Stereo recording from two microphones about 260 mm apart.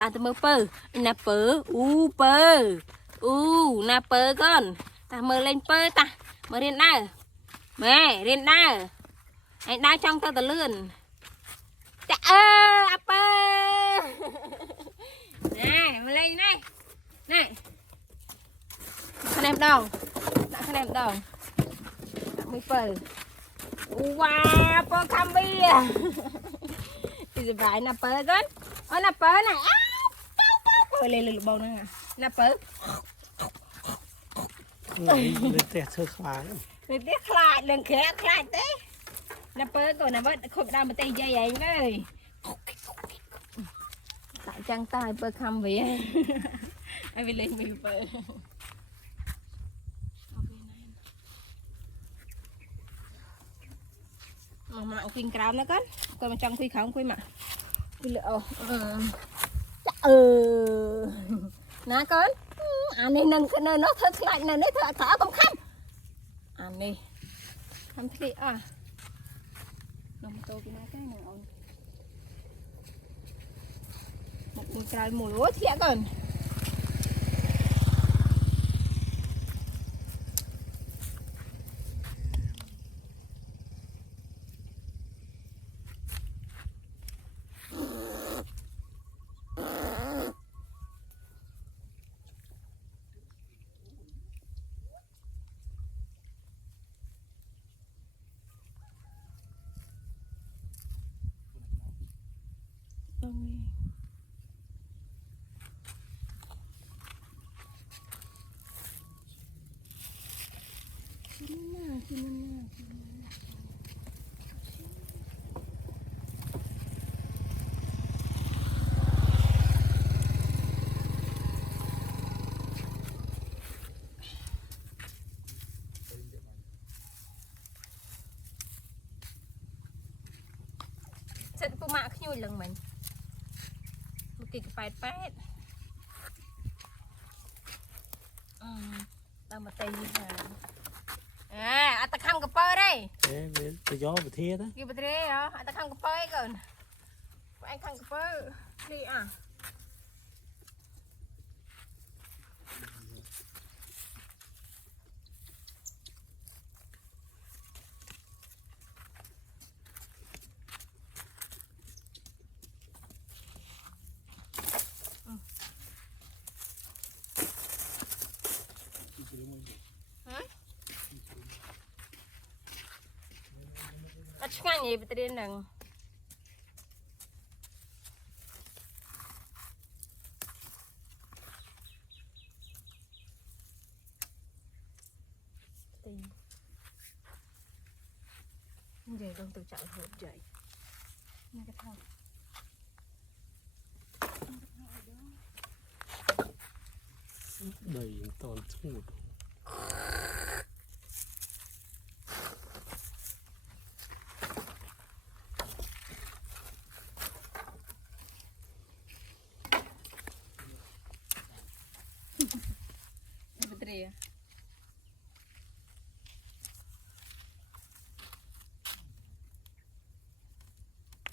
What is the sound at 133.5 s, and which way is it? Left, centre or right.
Wild animals, right.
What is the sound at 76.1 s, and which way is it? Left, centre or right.
Vehicle, right.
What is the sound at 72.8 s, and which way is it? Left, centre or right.
Vehicle, right.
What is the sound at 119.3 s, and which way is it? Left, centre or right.
Vehicle, right.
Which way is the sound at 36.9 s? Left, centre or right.
Left.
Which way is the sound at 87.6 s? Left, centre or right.
Centre.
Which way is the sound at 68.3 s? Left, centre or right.
Right.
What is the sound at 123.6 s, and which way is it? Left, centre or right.
Cat, centre.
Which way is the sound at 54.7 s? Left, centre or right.
Centre.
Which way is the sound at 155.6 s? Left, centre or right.
Right.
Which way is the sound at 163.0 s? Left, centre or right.
Right.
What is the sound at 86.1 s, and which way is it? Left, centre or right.
Walk, centre.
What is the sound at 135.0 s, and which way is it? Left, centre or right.
Speech, centre.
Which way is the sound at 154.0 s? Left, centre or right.
Centre.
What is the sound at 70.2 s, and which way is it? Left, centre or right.
Speech, right.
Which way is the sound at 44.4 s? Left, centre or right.
Centre.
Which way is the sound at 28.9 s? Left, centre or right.
Centre.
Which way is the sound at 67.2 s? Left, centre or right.
Right.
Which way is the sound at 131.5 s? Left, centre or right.
Centre.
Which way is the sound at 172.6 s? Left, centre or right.
Left.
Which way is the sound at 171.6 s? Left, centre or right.
Centre.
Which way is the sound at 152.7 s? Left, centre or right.
Centre.